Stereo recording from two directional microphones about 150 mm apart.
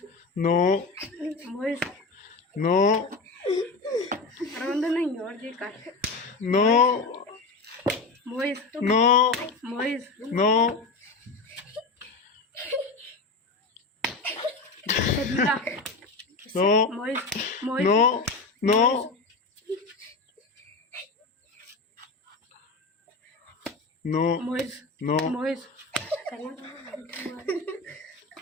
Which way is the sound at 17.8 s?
55° left (ahead or behind).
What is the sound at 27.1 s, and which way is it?
Music, 15° left (ahead or behind).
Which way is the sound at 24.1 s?
55° left (ahead or behind).